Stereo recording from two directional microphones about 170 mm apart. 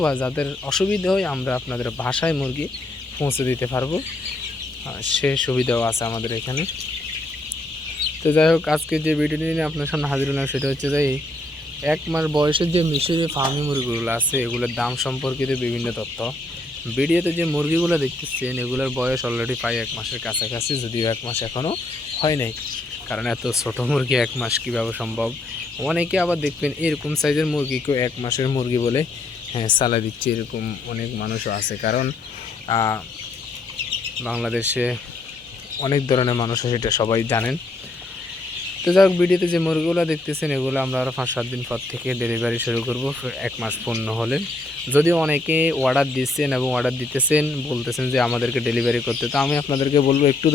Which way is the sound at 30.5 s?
70° left (ahead or behind).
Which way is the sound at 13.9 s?
10° right (ahead or behind).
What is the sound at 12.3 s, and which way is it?
Speech, 30° right (ahead or behind).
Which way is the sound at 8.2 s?
10° left (ahead or behind).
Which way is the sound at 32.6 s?
20° left (ahead or behind).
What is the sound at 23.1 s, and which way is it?
Speech, 5° left (ahead or behind).